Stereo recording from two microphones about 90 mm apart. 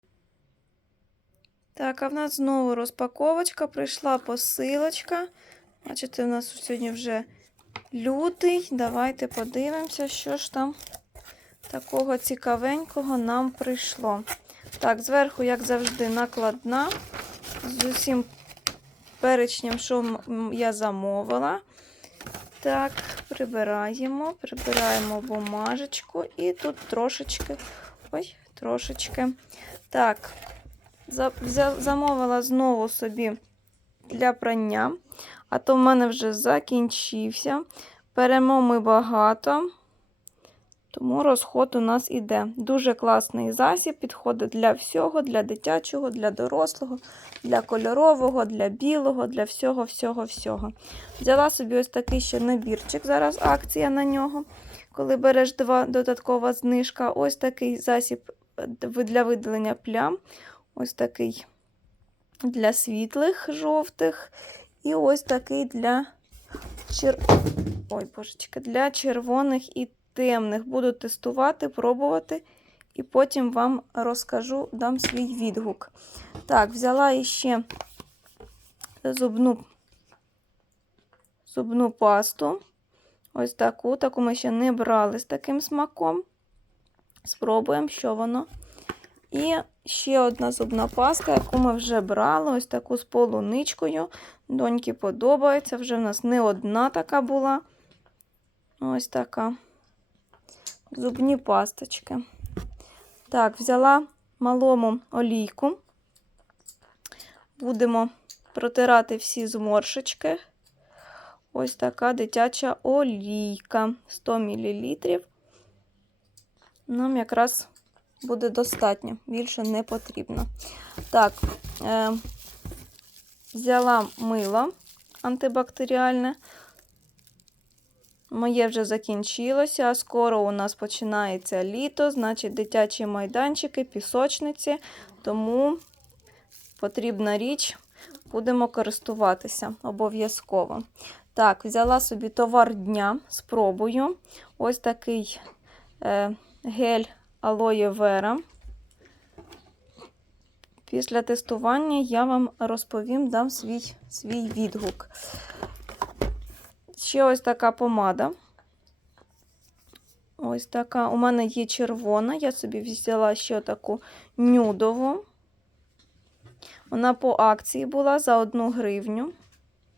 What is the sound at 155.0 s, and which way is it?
Speech, 25° right (ahead or behind).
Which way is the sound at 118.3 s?
35° right (ahead or behind).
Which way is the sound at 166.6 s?
5° right (ahead or behind).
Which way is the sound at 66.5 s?
40° right (ahead or behind).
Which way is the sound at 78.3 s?
20° right (ahead or behind).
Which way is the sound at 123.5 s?
20° right (ahead or behind).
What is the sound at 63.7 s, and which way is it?
Speech, 10° right (ahead or behind).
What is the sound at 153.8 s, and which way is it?
Speech, 50° right (ahead or behind).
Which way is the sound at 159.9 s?
10° right (ahead or behind).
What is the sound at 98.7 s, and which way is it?
Speech, 5° right (ahead or behind).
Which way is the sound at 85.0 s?
15° right (ahead or behind).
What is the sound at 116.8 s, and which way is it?
Speech, 10° right (ahead or behind).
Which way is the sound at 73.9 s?
30° right (ahead or behind).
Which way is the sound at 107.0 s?
5° right (ahead or behind).